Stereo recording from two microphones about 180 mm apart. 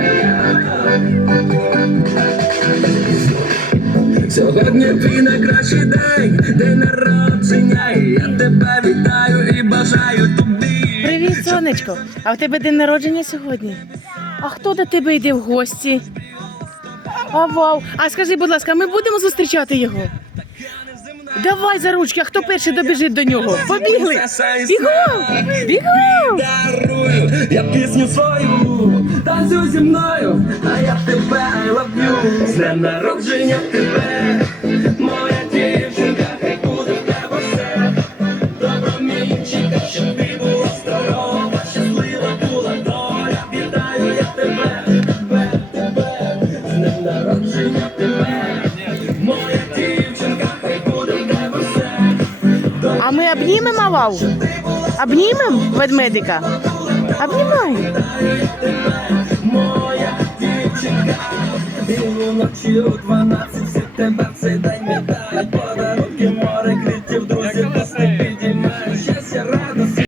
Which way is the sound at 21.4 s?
25° left (ahead or behind).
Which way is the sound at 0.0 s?
50° right (ahead or behind).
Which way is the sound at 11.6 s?
20° left (ahead or behind).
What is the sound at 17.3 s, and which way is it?
Speech, 20° left (ahead or behind).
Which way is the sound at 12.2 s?
20° left (ahead or behind).